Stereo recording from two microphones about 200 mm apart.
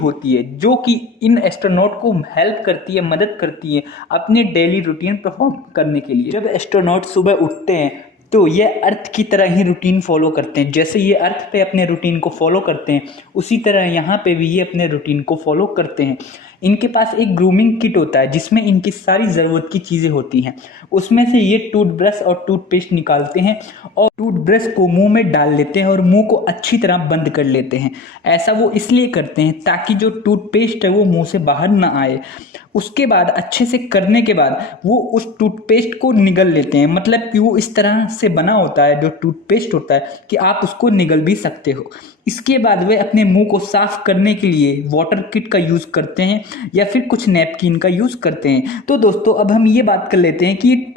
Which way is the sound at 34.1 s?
55° left (ahead or behind).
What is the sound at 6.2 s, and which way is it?
A woman's voice, 30° left (ahead or behind).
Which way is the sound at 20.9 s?
35° left (ahead or behind).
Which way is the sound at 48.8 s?
40° left (ahead or behind).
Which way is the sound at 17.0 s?
45° left (ahead or behind).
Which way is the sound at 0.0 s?
50° left (ahead or behind).